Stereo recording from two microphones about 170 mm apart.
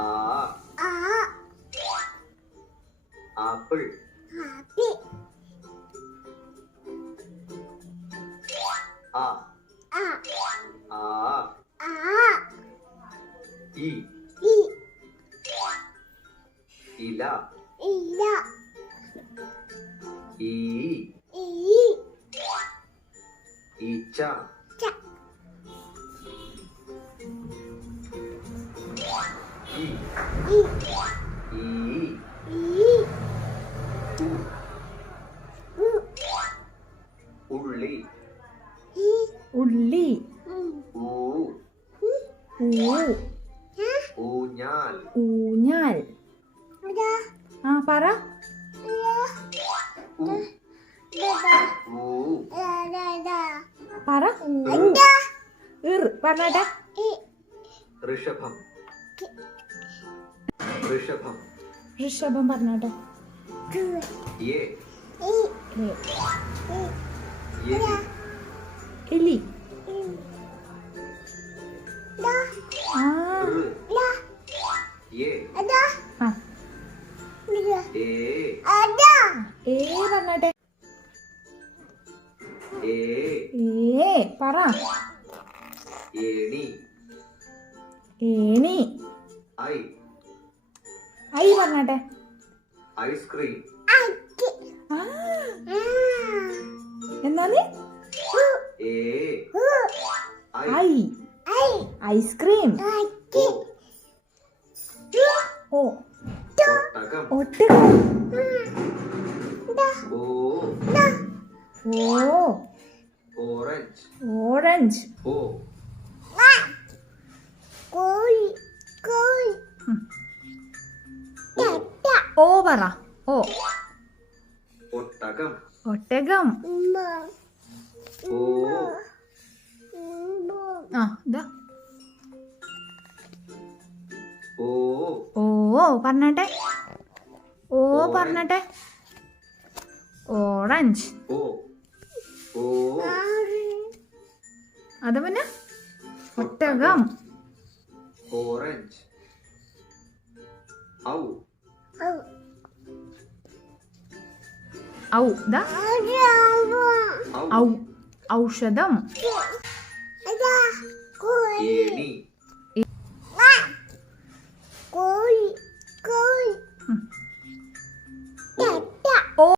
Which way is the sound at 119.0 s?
25° right (ahead or behind).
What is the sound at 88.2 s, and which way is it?
A child's voice, 25° right (ahead or behind).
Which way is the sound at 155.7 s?
20° right (ahead or behind).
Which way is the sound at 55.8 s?
30° right (ahead or behind).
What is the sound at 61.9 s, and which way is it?
Speech, 30° right (ahead or behind).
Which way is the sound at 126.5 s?
15° right (ahead or behind).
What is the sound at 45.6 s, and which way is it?
Speech, 35° right (ahead or behind).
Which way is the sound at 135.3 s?
5° left (ahead or behind).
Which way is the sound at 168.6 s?
10° right (ahead or behind).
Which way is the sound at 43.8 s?
5° right (ahead or behind).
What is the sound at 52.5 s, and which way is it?
Child singing, 5° right (ahead or behind).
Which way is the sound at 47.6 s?
35° right (ahead or behind).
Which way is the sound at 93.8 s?
10° right (ahead or behind).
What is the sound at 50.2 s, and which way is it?
A child's voice, centre (ahead or behind).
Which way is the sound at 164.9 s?
Centre (ahead or behind).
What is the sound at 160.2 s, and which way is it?
Music, 15° right (ahead or behind).